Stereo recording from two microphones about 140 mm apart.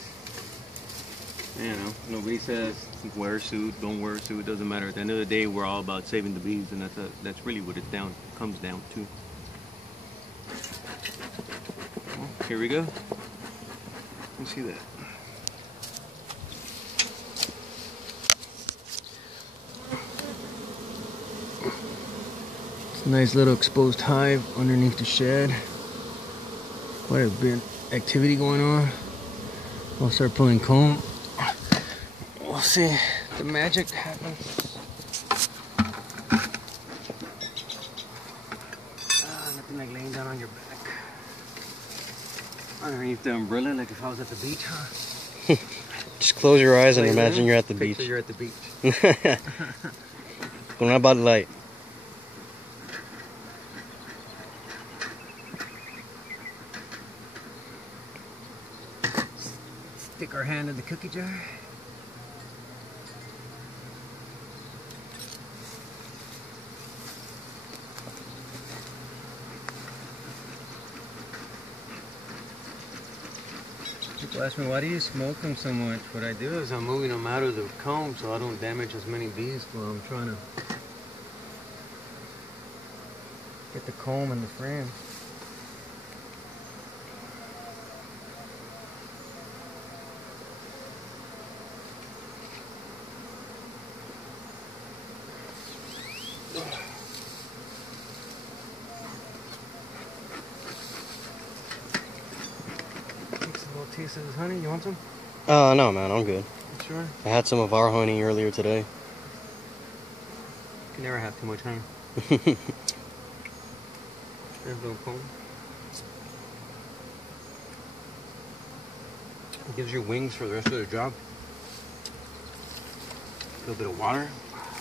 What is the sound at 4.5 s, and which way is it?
Speech, 10° right (ahead or behind).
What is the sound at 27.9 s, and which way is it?
Speech, 10° left (ahead or behind).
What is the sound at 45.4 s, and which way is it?
Speech, 5° right (ahead or behind).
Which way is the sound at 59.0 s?
15° right (ahead or behind).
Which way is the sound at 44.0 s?
15° right (ahead or behind).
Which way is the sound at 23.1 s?
5° left (ahead or behind).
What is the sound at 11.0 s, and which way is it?
Dog, 10° right (ahead or behind).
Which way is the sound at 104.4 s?
Centre (ahead or behind).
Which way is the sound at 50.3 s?
5° right (ahead or behind).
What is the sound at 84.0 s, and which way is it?
Speech, 10° right (ahead or behind).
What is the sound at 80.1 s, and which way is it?
Insect, 20° right (ahead or behind).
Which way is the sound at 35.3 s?
15° right (ahead or behind).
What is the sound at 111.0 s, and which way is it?
Speech, 5° right (ahead or behind).